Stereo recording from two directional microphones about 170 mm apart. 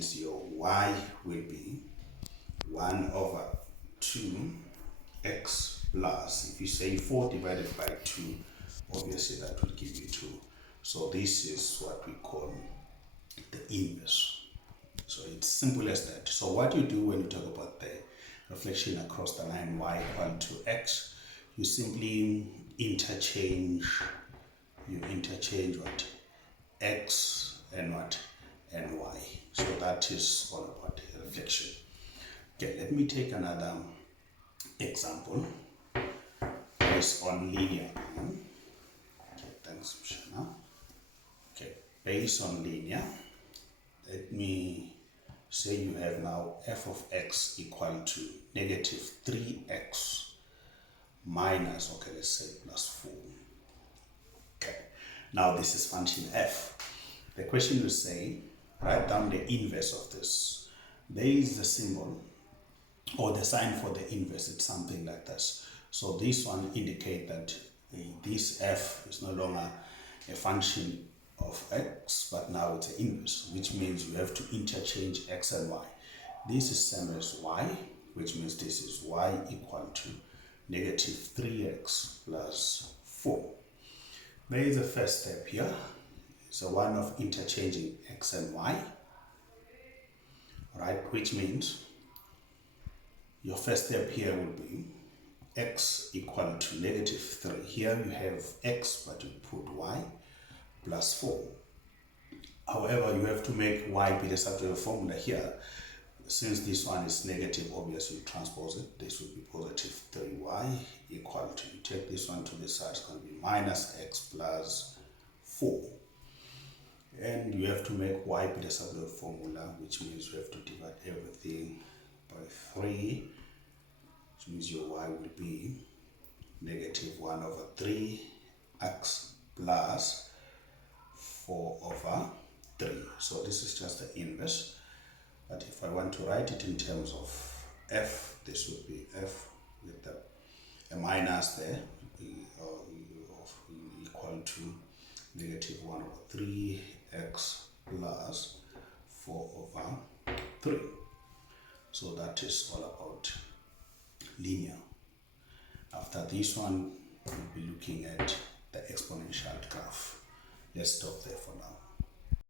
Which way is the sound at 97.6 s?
40° right (ahead or behind).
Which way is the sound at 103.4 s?
35° right (ahead or behind).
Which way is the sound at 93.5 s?
40° right (ahead or behind).